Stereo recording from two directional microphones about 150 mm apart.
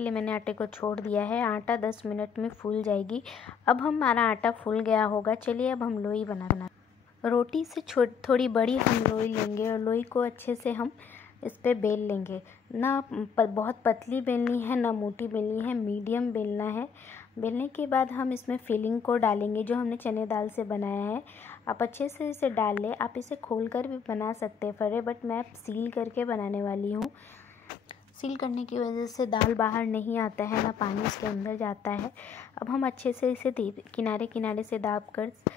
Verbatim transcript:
लिए मैंने आटे को छोड़ दिया है। आटा दस मिनट में फूल जाएगी। अब हमारा आटा फूल गया होगा। चलिए अब हम लोई बना बना रोटी से छोटी थोड़ी बड़ी हम लोई लेंगे और लोई को अच्छे से हम इस पर बेल लेंगे। ना बहुत पतली बेलनी है ना मोटी बेलनी है, मीडियम बेलना है। बेलने के बाद हम इसमें फिलिंग को डालेंगे जो हमने चने दाल से बनाया है। आप अच्छे से इसे डाल लें। आप इसे खोलकर भी बना सकते हैं फरे, बट मैं सील करके बनाने वाली हूँ। सील करने की वजह से दाल बाहर नहीं आता है, ना पानी इसके अंदर जाता है। अब हम अच्छे से इसे किनारे किनारे से दाब कर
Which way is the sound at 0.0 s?
10° left (ahead or behind).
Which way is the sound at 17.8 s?
15° left (ahead or behind).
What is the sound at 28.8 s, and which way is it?
Speech, 25° left (ahead or behind).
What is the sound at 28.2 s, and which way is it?
Speech, 45° left (ahead or behind).